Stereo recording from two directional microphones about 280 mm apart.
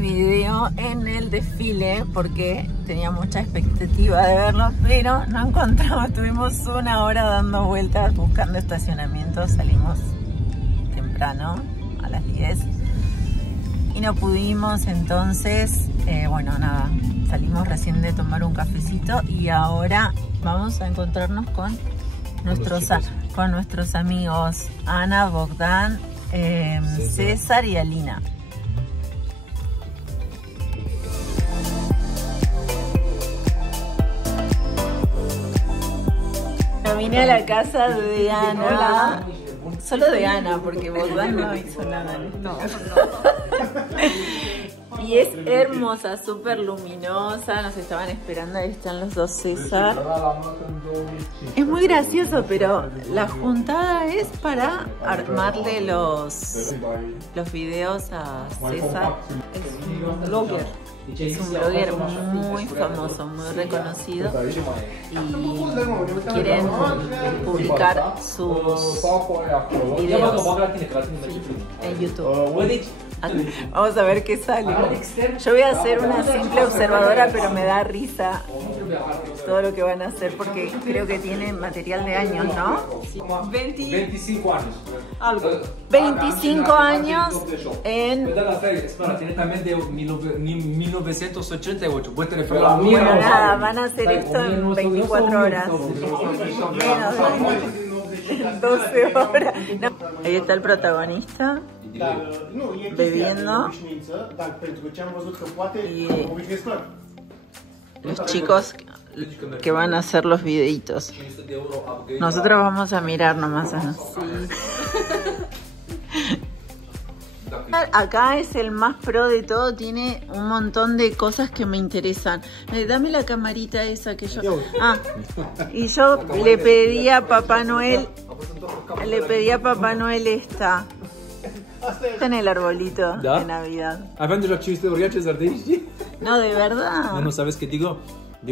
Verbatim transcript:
video en el desfile porque tenía mucha expectativa de verlo, pero no encontramos. Estuvimos una hora dando vueltas buscando estacionamiento. Salimos temprano, a las diez, y no pudimos. Entonces, eh, bueno, nada, salimos recién de tomar un cafecito y ahora vamos a encontrarnos con nuestros, con nuestros amigos Ana, Bogdan, eh, César. César y Alina. Vine a la casa de Ana, solo de Ana, porque Bogdan no hizo nada. No, no. Y es hermosa, súper luminosa. Nos estaban esperando, ahí están los dos César. Es muy gracioso, pero la juntada es para armarle los, los videos a César. Es un blogger. Es un blogger muy famoso, muy reconocido, y quieren publicar sus videos en YouTube. Vamos a ver qué sale. Yo voy a ser una simple observadora, pero me da risa todo lo que van a hacer porque creo que tienen material de años, ¿no? veinticinco años. Algo. veinticinco años en... Tiene también de mil novecientos ochenta y ocho. Bueno, nada, van a hacer esto en veinticuatro horas. Menos de doce horas. No. Ahí está el protagonista. Bebiendo. Y los chicos que van a hacer los videitos. Nosotros vamos a mirar nomás. ¿No? Acá es el más pro de todo, tiene un montón de cosas que me interesan. Dame la camarita esa que yo... Ah, y yo le pedí a Papá Noel, le pedí a Papá Noel esta. Está en el arbolito ¿Ya? de Navidad. ¿Hablando de los chistes de Cesar? No, de verdad. ¿No, no sabes qué digo?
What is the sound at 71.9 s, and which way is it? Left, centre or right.
Speech, centre.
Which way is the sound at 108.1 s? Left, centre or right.
Centre.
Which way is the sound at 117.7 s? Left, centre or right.
Centre.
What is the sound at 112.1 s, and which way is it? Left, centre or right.
A woman's voice, centre.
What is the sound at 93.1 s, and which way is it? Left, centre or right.
A woman's voice, centre.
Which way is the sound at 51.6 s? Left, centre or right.
Centre.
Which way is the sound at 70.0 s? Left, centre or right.
Centre.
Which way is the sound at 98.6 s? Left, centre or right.
Centre.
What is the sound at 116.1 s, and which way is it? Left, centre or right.
Music, centre.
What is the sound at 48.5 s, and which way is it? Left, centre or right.
A woman's voice, centre.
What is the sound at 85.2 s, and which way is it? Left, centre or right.
Speech, left.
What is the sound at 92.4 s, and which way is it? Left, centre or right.
A man's voice, centre.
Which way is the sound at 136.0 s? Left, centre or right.
Centre.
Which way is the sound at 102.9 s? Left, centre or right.
Centre.